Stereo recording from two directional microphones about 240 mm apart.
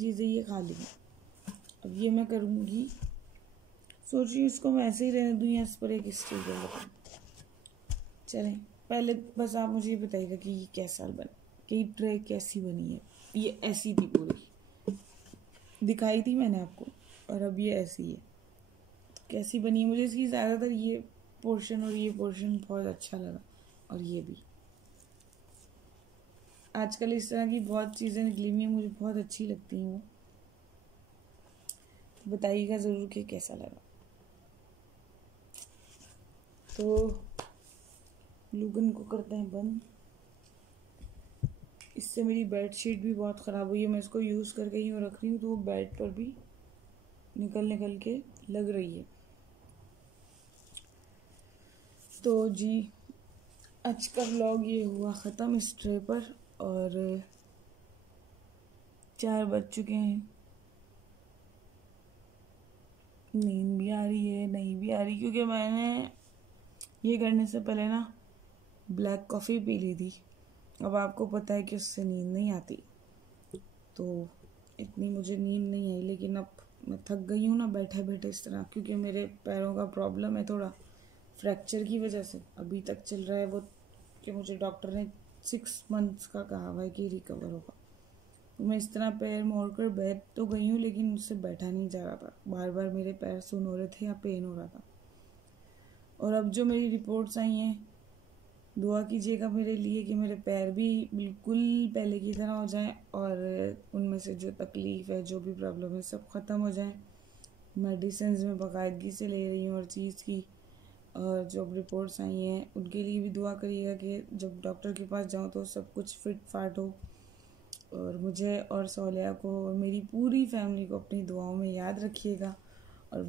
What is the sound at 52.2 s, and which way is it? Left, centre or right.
Speech, centre.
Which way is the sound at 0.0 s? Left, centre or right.
Centre.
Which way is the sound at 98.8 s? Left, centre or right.
Centre.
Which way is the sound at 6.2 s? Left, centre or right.
Centre.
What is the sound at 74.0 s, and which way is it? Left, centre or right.
Speech, centre.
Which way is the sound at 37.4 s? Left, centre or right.
Centre.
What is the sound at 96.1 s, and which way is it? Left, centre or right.
Speech, centre.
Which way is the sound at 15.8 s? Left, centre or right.
Centre.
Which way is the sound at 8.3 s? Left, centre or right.
Centre.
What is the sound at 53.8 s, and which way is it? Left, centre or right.
Speech, centre.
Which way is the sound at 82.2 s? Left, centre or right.
Centre.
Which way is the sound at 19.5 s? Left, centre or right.
Centre.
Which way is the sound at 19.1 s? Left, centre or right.
Centre.